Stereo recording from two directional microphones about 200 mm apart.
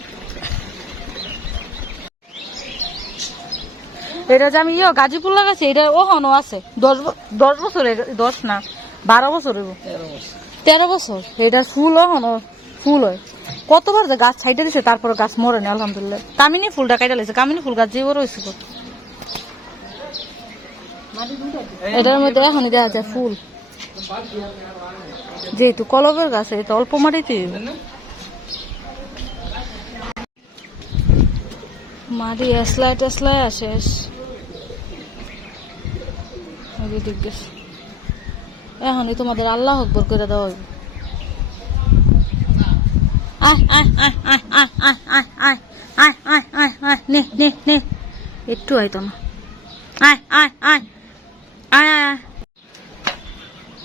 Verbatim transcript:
এটা যে আমি ইয়ে গাজীপুর লাগাইছি এটা ওখানো আছে দশ দশ বছর দশ না বারো বছর তেরো বছর এটা ফুল ওখানো ফুল হয় কতবার যে গাছ ছাইটে দিছে তারপরে গাছ মরে না আলহামদুলিল্লাহ। কামিনী ফুলটা কাইটা লাগছে কামিনী ফুল গাছ যে বড় হয়েছে এটার মধ্যে এখনই দেখা যায় ফুল যেহেতু কলবের গাছ এটা অল্প মাটিতে মাটি এসলাই টেসলাই আসে এখনই তোমাদের আল্লাহ আকবার করে দেওয়া হবে। একটু হয়তো না আয় আয় আয় আয় আয়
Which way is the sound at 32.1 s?
20° left (ahead or behind).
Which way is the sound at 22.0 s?
20° left (ahead or behind).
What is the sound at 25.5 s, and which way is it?
Speech, 10° left (ahead or behind).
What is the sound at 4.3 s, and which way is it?
Speech, 10° left (ahead or behind).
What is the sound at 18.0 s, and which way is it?
Speech, 5° left (ahead or behind).